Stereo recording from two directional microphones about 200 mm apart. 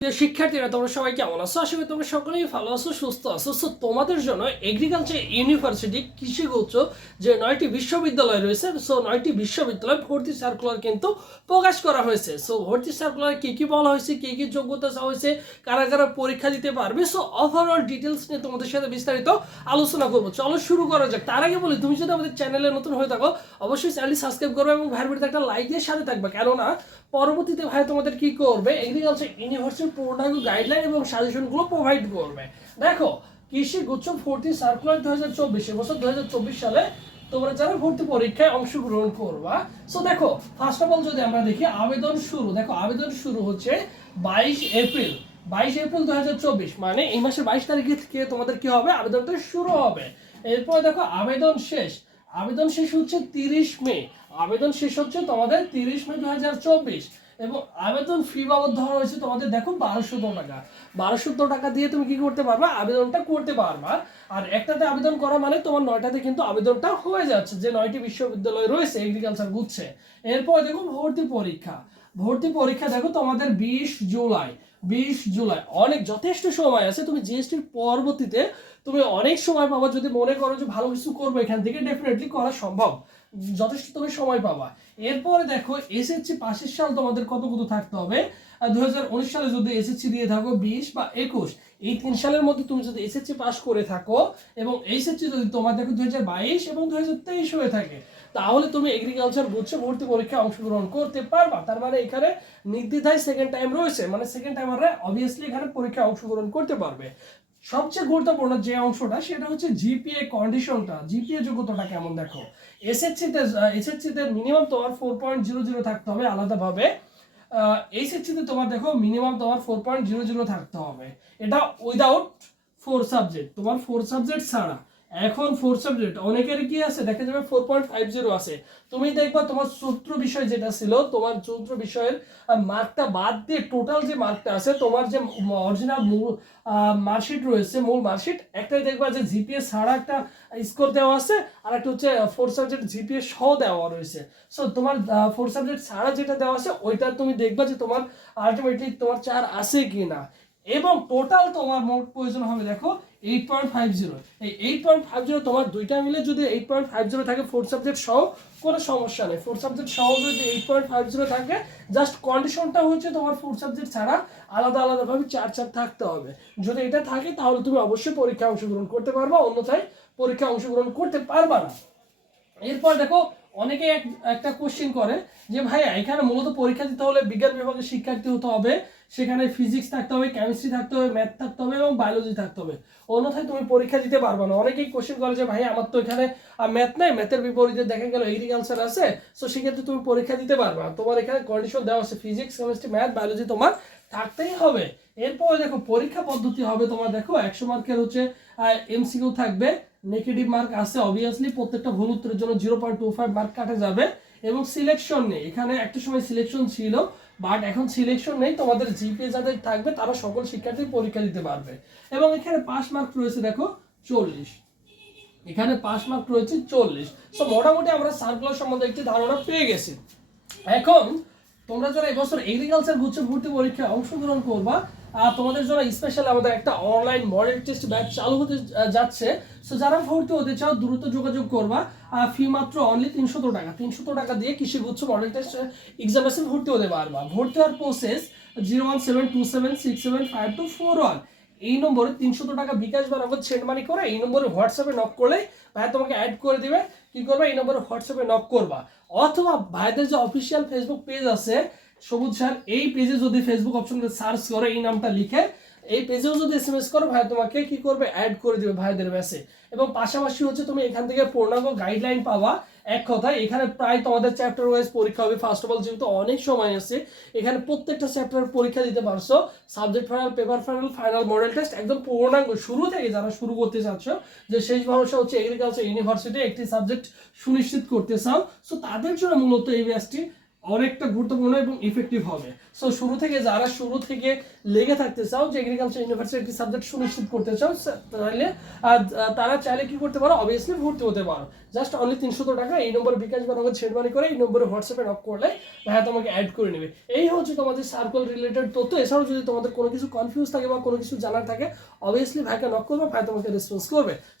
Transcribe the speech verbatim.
শিক্ষার্থীরা তোমরা সবাই কেমন আছো? আশা করি তোমরা সকলেই ভালো আছো, সুস্থ আছো। সো তোমাদের জন্য এগ্রিকালচার ইউনিভার্সিটি কৃষিগুচ্ছ যে নয়টি বিশ্ববিদ্যালয় রয়েছে, সো নয়টি বিশ্ববিদ্যালয় ভর্তি সার্কুলার কিন্তু প্রকাশ করা হয়েছে। সো ভর্তি সার্কুলার কী কী বলা হয়েছে, কী কী যোগ্যতা চাওয়া হয়েছে, কারা কারা পরীক্ষা দিতে পারবে, সো ওভারঅল ডিটেলস নিয়ে তোমাদের সাথে বিস্তারিত আলোচনা করবো। চলো শুরু করা যাক। তার আগে বলি, তুমি যদি আমাদের চ্যানেলে নতুন হয়ে থাকো অবশ্যই চ্যানেলটি সাবস্ক্রাইব করবে এবং ভাইয়ের ভিডিওতে একটা লাইক দিয়ে সাথে থাকবে, কেননা পরবর্তীতে ভাই তোমাদের কি করবে, এগ্রিকালচার ইউনিভার্সিটির পূর্ণাঙ্গ গাইডলাইন এবং সাজেশনগুলো প্রোভাইড করবে। দেখো, কৃষি গুচ্ছ ভর্তি সার্কুলার দু হাজার চব্বিশ এবছর দু হাজার চব্বিশ সালে তোমরা যারা ভর্তি পরীক্ষায় অংশগ্রহণ করবা। সো দেখো, ফার্স্ট অফ অল যদি আমরা দেখি আবেদন শুরু, দেখো আবেদন শুরু হচ্ছে বাইশ এপ্রিল বাইশ এপ্রিল দু হাজার চব্বিশ, মানে এই মাসের বাইশ তারিখে থেকে তোমাদের কি হবে, আবেদনটা শুরু হবে। এরপর দেখো আবেদন শেষ, আবেদন শেষ হচ্ছে তিরিশ মে, আবেদন শেষ হচ্ছে তোমাদের তিরিশ মে দু হাজার চব্বিশ এবং আবেদন ফি বাবদ ধরা হয়েছে তোমাদের দেখো বারোশো টাকা বারোশো টাকা দিয়ে তুমি কি করতে পারবা, আবেদনটা করতে পারবা। আর একটাতে আবেদন করা মানে তোমার নয়টাতে কিন্তু আবেদনটা হয়ে যাচ্ছে, যে নয়টি বিশ্ববিদ্যালয় রয়েছে এগ্রিকালচার গুচ্ছে। এরপর দেখো ভর্তি পরীক্ষা, ভর্তি পরীক্ষা দেখো তোমাদের বিশ জুলাই বিশ জুলাই অনেক যথেষ্ট সময় আছে। তুমি জিএসটির পরবর্তীতে তুমি অনেক সময় পাবা, যদি মনে করো যে ভালো কিছু করবো এখান থেকে, ডেফিনেটলি করা সম্ভব, যথেষ্ট তুমি সময় পাবা। এরপরে দেখো এসএসসি পাশের সাল তোমাদের কত কত থাকতে হবে, দু হাজার উনিশ সালে যদি এসএসসি দিয়ে থাকো বিশ বা একুশ, এই তিন সালের মধ্যে তুমি যদি এসএসসি পাস করে থাকো এবং এসএসসি যদি তোমার দেখো দু হাজার বাইশ এবং দু হাজার তেইশ হয়ে থাকে, তাহলে তুমি এগ্রিকালচার গুচ্ছ ভর্তি পরীক্ষায় অংশগ্রহণ করতে পারবা। তার মানে এখানে নির্দ্বিধায় সেকেন্ড টাইম রয়েছে, মানে সেকেন্ড টাইমাররা অবভিয়াসলি এখানে পরীক্ষায় অংশগ্রহণ করতে পারবে। সবচেয়ে গুরুত্বপূর্ণ যে অংশটা সেটা হচ্ছে জিপিএ কন্ডিশনটা, জিপিএ যোগ্যতাটা কেমন। দেখো এসএসসিতে এসএসসিতে মিনিমাম তোমার ফোর পয়েন্ট জিরো জিরো থাকতে হবে আলাদাভাবে, এইচএসসিতে তোমার দেখো মিনিমাম তোমার ফোর পয়েন্ট জিরো জিরো থাকতে হবে, এটা উইদাউট ফোর সাবজেক্ট, তোমার ফোর সাবজেক্ট ছাড়া। এখন ফোর সাবজেক্ট অনেকের কি আছে, দেখা যাবে ফোর পয়েন্ট ফাইভ জিরো আছে, তুমি দেখবা তোমার সূত্র বিষয় যেটা ছিল, তোমার সূত্র বিষয়ের মার্কটা বাদ দিয়ে টোটাল যে মার্কটা আছে, তোমার যে অরিজিনাল মূল মার্কশিট রয়েছে, মূল মার্কশিট একটাই দেখবা যে জিপিএ ছাড়া একটা স্কোর দেওয়া আছে, আর একটা হচ্ছে ফোর সাবজেক্ট জিপিএ সহ দেওয়া রয়েছে। সো তোমার ফোর সাবজেক্ট ছাড়া যেটা দেওয়া আছে ওইটা তুমি দেখবা যে তোমার আলটিমেটলি তোমার চার আছে কি না, এবং টোটাল তোমার মোট প্রয়োজন হবে দেখো এইট পয়েন্ট ফাইভ জিরো। এই এইট পয়েন্ট ফাইভ জিরো তোমার দুইটা মিলে যদি এইট পয়েন্ট ফাইভ জিরো থাকে ফোর সাবজেক্ট সহ, কোনো সমস্যা নেই। ফোর সাবজেক্ট সহ যদি এইট পয়েন্ট ফাইভ জিরো থাকে, জাস্ট কন্ডিশনটা হচ্ছে তোমার ফোর সাবজেক্ট ছাড়া আলাদা আলাদাভাবে চার চার থাকতে হবে। যদি এটা থাকে তাহলে তুমি অবশ্যই পরীক্ষায় অংশগ্রহণ করতে পারবা, অন্যথায় পরীক্ষায় অংশগ্রহণ করতে পারবা না। এরপর দেখো অনেকে একটা কোশ্চেন করে যে ভাইয়া এখানে মূলত পরীক্ষা দিতে হলে বিজ্ঞান বিভাগের শিক্ষার্থী হতে হবে, সেখানে ফিজিক্স থাকতে হবে, কেমিস্ট্রি থাকতে হবে, ম্যাথ থাকতে হবে এবং বায়োলজি থাকতে হবে, অন্যথায় তুমি পরীক্ষা দিতে পারবে না। অনেকেই কোশ্চেন করে যে ভাই আমার তো এখানে ম্যাথ নাই, ম্যাথের বিপরীতে দেখা গেল এগ্রিকালচার আছে, সো সেক্ষেত্রে তুমি পরীক্ষা দিতে পারবে না। তোমার এখানে কন্ডিশন দেওয়া আছে ফিজিক্স কেমিস্ট্রি ম্যাথ বায়োলজি তোমার থাকতেই হবে। এরপর দেখো পরীক্ষা পদ্ধতি হবে তোমার, দেখো একশো মার্কের হচ্ছে এমসিকিউ থাকবে, নেগেটিভ মার্ক আছে অবভিয়াসলি, প্রত্যেকটা ভুল উত্তরের জন্য zero point two five mark কাটে যাবে এবং সিলেকশন নেই। এখানে একটা সময় সিলেকশন ছিল বাট এখন সিলেকশন নেই, তোমাদের জিপিএ যাদের থাকবে তারা সকল শিক্ষার্থী পরীক্ষা দিতে পারবে। এবং এখানে পাস মার্ক রয়েছে দেখো চল্লিশ, এখানে পাস মার্ক রয়েছে চল্লিশ। সো মোটামুটি আমরা সার্কুলার সম্বন্ধে একটি ধারণা পেয়ে গেছি। এখন তোমরা যারা এবছর এগ্রিকালচার গুচ্ছ ভর্তি পরীক্ষায় অংশগ্রহণ করবা, আর তোমাদের জন্য স্পেশাল আমাদের একটা অনলাইন মডেল টেস্ট ব্যাচ চালু হতে যাচ্ছে। সো যারা ভর্তি হতে চাও দ্রুত যোগাযোগ করবা, ফি মাত্র অনলি তিনশত টাকা, তিনশত টাকা দিয়ে কৃষি গুচ্ছ মডেল টেস্ট এক্সামিনেশন ভর্তি হতে পারবা। ভর্তি হওয়ার process zero one seven two seven six seven five two four one এই নম্বরে তিনশত টাকা বিকাশ বা নগদ সেন্ড মানি করে এই নম্বরে হোয়াটসঅ্যাপে নক করলে ভাই তোমাকে অ্যাড করে দিবে। কি করবে, এই নম্বরে হোয়াটসঅ্যাপে নক করবা, অথবা ভাইদের যে অফিসিয়াল ফেসবুক পেজ আছে সবুজ স্যার, এই পেজে যদি ফেসবুক অপশনটা সার্চ করে এই নামটা লিখে এই পেজেও যদি এসএমএস করো ভাই তোমাকে কি করবে অ্যাড করে দিবে ভাইদের ব্যাচে। এবং পাশাপাশি হচ্ছে তুমি এখান থেকে পূর্ণাঙ্গ গাইডলাইন পাবা। এক কথায় এখানে প্রায় তোমাদের চ্যাপ্টার ওয়াইজ পরীক্ষা হবে। ফার্স্ট অফ অল যেহেতু অনেক সময় আছে, এখানে প্রত্যেকটা চ্যাপ্টারের পরীক্ষা দিতে পারছো, subject final, paper final, final model test একদম পূর্ণাঙ্গ শুরু থেকে যারা শুরু করতে চাচ্ছ, যে শেষ ভরসা হচ্ছে এগ্রিকালচার ইউনিভার্সিটি একটি সাবজেক্ট সুনিশ্চিত করতে চাও, সো তাদের জন্য মূলত এই ব্যাচটি অনেকটা গুরুত্বপূর্ণ এবং ইফেক্টিভ হবে। সো শুরু থেকে যারা শুরু থেকে লেগে থাকতে চাও যে এগ্রিকালচার ইউনিভার্সিটি একটি সাবজেক্ট সুনিশ্চিত করতে চাও, তাহলে তারা চাইলে কি করতে পারো, অবভিয়াসলি ভর্তি হতে পারো। জাস্ট অনলি তিনশত টাকা এই নম্বরে বিকাশ বা নগদ সেন্ড মানি করে এই নম্বরে হোয়াটসঅ্যাপে নক করলে ভাইয়া তোমাকে অ্যাড করে নেবে। এই হচ্ছে তোমাদের সার্কেল রিলেটেড তথ্য। এছাড়াও যদি তোমাদের কোনো কিছু কনফিউজ থাকে বা কোনো কিছু জানার থাকে অবভিয়াসলি ভাইকে নক করবে, ভাই তোমাকে রেসপন্স করবে।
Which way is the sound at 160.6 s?
25° left (ahead or behind).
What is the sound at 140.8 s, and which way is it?
Speech, 15° left (ahead or behind).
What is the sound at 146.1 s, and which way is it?
Speech, 15° left (ahead or behind).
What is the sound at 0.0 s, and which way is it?
Speech, 5° right (ahead or behind).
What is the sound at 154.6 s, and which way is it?
Speech, 25° left (ahead or behind).